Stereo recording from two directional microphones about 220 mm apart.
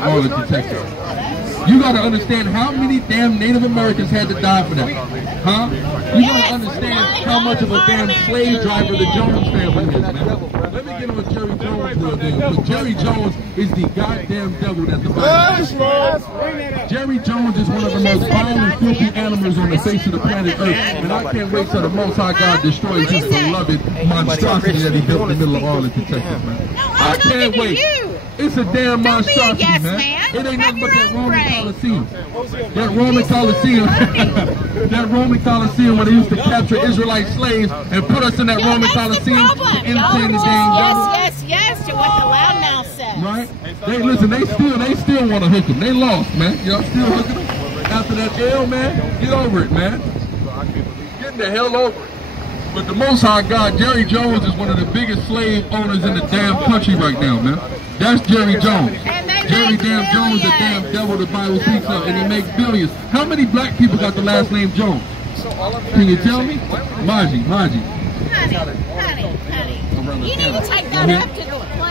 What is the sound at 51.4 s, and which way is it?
Speech, 5° left (ahead or behind).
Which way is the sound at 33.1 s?
40° left (ahead or behind).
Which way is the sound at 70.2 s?
25° left (ahead or behind).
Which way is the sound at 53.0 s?
5° left (ahead or behind).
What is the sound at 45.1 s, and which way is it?
A man's voice, 5° left (ahead or behind).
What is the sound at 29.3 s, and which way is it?
Speech, 40° left (ahead or behind).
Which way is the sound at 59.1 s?
45° left (ahead or behind).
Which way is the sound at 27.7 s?
40° left (ahead or behind).